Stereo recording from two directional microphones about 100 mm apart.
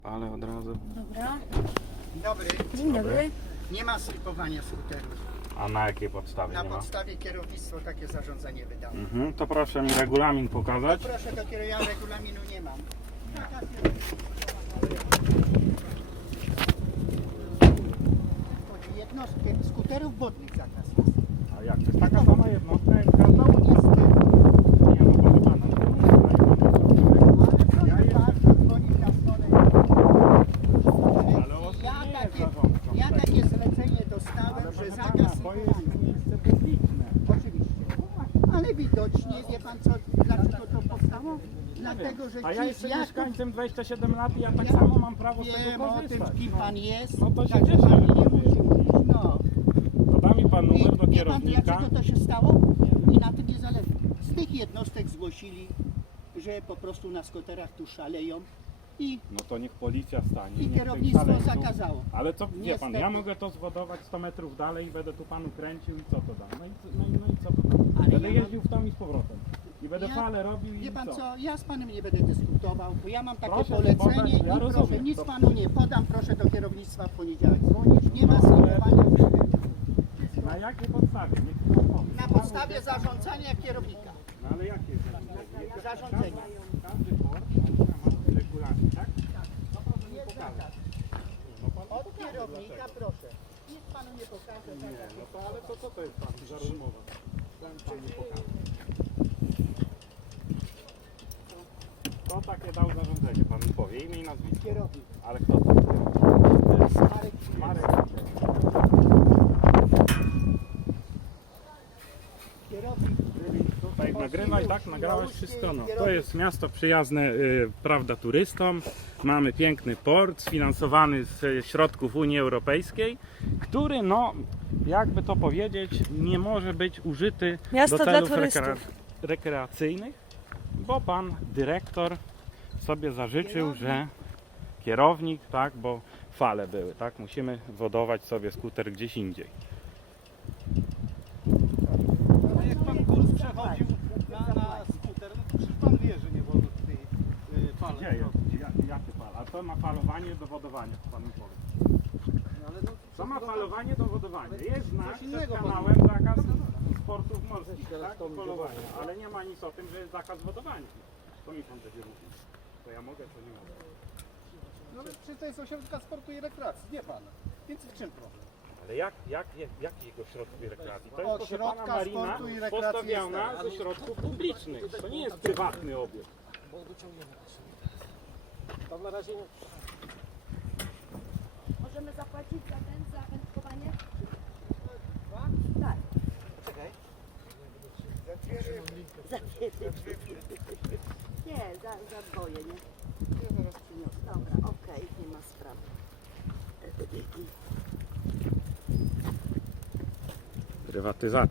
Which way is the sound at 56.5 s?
65° left (ahead or behind).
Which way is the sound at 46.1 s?
75° left (ahead or behind).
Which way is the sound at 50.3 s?
80° left.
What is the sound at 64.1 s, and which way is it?
Speech, 55° left (ahead or behind).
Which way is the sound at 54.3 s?
50° left (ahead or behind).